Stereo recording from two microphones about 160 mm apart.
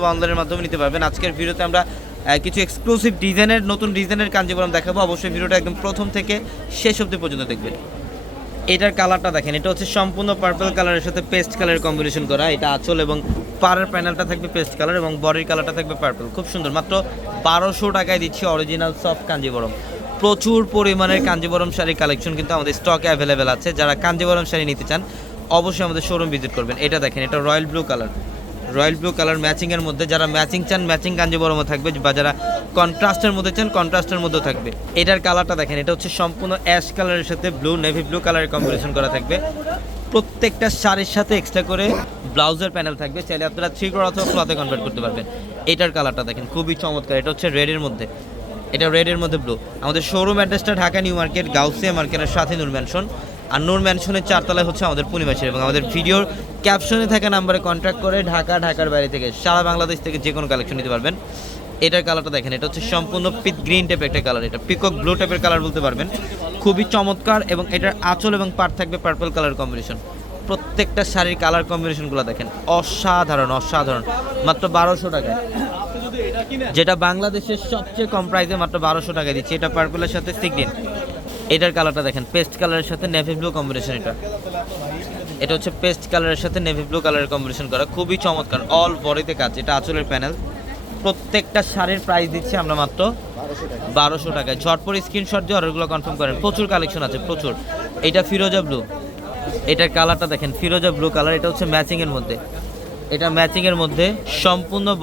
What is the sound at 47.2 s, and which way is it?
A man's voice, 5° right (ahead or behind).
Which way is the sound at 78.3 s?
5° right (ahead or behind).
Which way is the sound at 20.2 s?
Centre (ahead or behind).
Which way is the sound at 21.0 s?
Centre (ahead or behind).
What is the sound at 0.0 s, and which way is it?
A man's voice, centre (ahead or behind).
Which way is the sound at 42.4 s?
Centre (ahead or behind).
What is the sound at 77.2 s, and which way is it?
Speech, 35° right (ahead or behind).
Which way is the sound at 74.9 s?
25° right (ahead or behind).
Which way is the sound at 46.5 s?
20° right (ahead or behind).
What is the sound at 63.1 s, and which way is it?
Speech, centre (ahead or behind).